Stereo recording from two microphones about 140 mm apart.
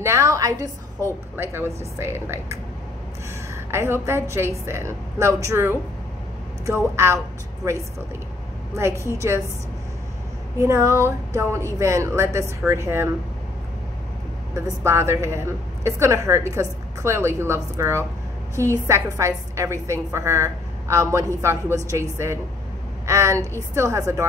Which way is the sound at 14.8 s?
20° right (ahead or behind).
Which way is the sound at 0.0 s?
20° right (ahead or behind).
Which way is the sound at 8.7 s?
20° right (ahead or behind).